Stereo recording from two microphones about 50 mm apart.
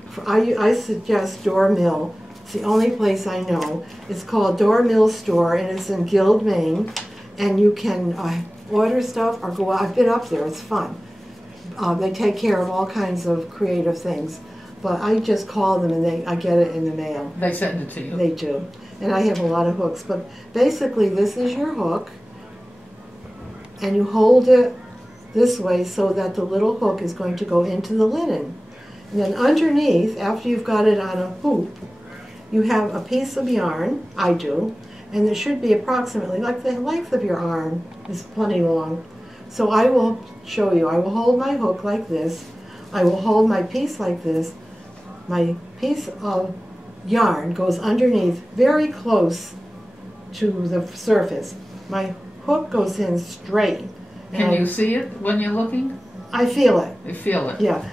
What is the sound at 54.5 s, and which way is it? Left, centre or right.
Speech, left.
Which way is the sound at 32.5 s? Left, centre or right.
Centre.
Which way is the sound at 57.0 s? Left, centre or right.
Left.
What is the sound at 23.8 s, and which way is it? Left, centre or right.
A woman's voice, centre.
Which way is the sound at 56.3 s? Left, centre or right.
Centre.